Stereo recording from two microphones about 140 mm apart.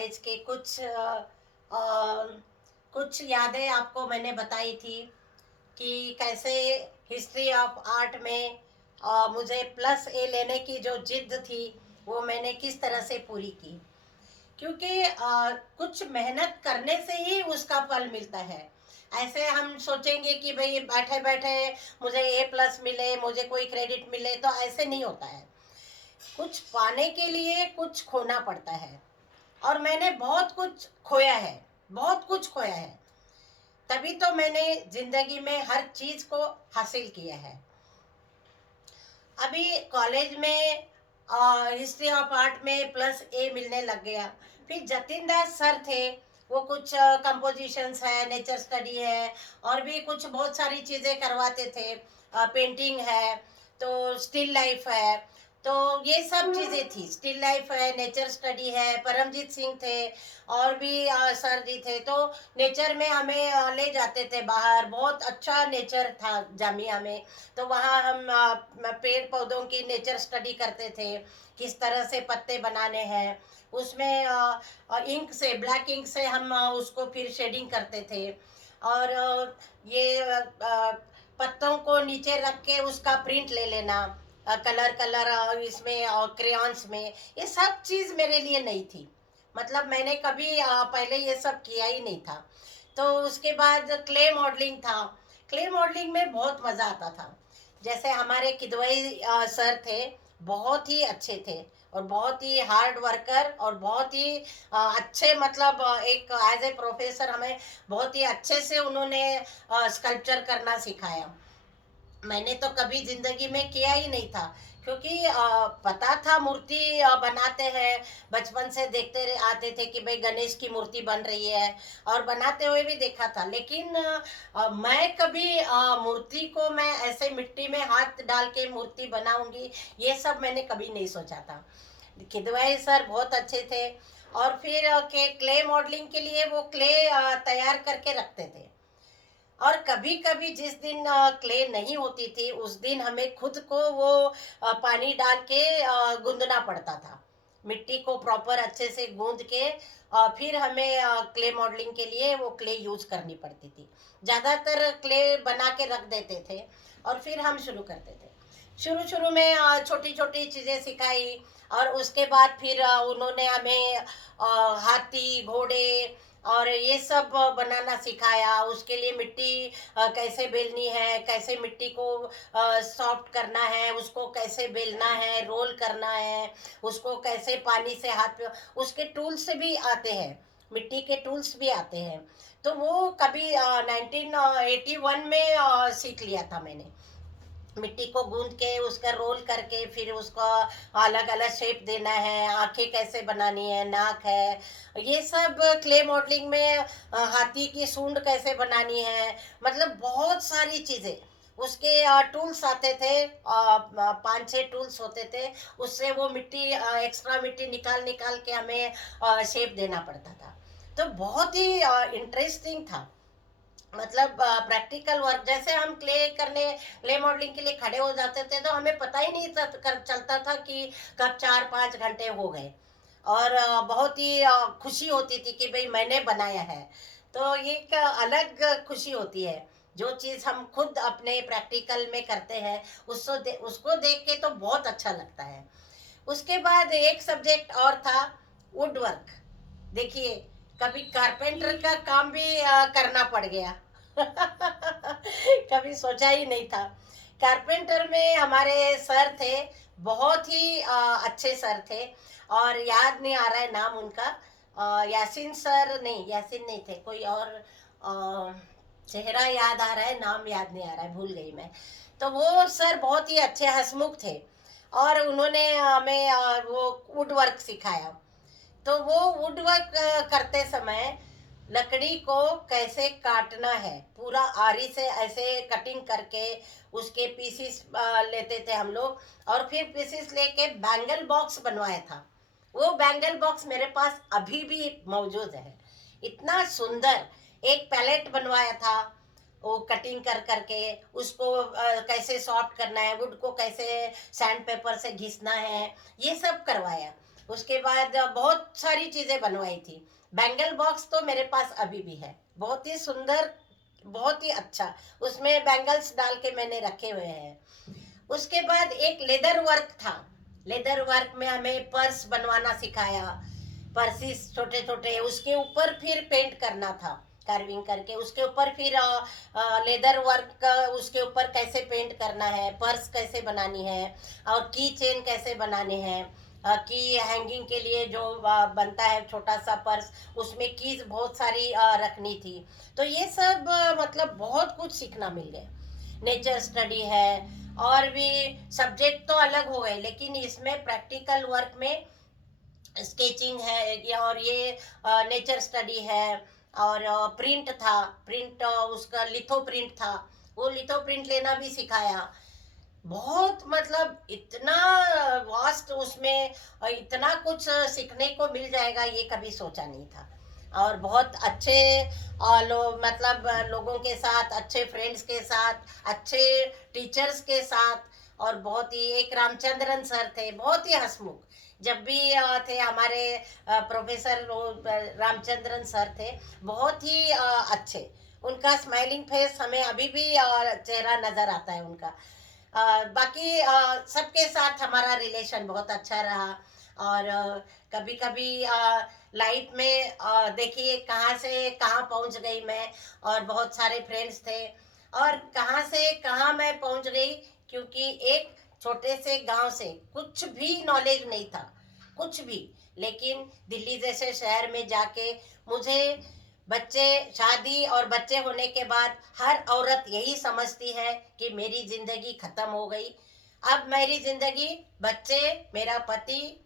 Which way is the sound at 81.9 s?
20° right (ahead or behind).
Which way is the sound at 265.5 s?
35° left (ahead or behind).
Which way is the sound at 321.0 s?
30° right (ahead or behind).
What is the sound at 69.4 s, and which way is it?
Speech, 25° right (ahead or behind).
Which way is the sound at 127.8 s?
20° right (ahead or behind).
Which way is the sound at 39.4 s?
25° right (ahead or behind).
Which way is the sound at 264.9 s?
40° left (ahead or behind).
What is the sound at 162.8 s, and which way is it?
Speech, 30° right (ahead or behind).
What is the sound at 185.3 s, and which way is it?
A woman's voice, 20° right (ahead or behind).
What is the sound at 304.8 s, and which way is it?
Speech, 35° left (ahead or behind).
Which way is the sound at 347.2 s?
25° right (ahead or behind).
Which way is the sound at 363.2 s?
30° right (ahead or behind).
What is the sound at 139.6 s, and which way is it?
Speech, 20° right (ahead or behind).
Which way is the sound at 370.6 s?
25° right (ahead or behind).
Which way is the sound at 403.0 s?
20° right (ahead or behind).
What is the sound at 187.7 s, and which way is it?
Speech, 25° right (ahead or behind).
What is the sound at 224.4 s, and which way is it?
A woman's voice, 25° right (ahead or behind).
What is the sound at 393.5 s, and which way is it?
A woman's voice, 20° right (ahead or behind).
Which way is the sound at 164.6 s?
25° right (ahead or behind).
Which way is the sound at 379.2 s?
25° right (ahead or behind).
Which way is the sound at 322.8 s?
30° right (ahead or behind).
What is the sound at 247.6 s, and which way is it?
A woman's voice, 25° right (ahead or behind).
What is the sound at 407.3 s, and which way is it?
A woman's voice, 25° right (ahead or behind).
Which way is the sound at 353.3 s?
20° right (ahead or behind).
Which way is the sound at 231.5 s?
25° right (ahead or behind).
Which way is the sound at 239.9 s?
20° right (ahead or behind).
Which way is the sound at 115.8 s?
25° right (ahead or behind).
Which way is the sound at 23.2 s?
30° right (ahead or behind).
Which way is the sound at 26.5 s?
25° right (ahead or behind).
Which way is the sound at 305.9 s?
25° right (ahead or behind).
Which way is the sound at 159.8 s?
20° right (ahead or behind).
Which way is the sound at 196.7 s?
35° left (ahead or behind).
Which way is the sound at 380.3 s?
35° left (ahead or behind).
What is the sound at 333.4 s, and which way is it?
A woman's voice, 30° right (ahead or behind).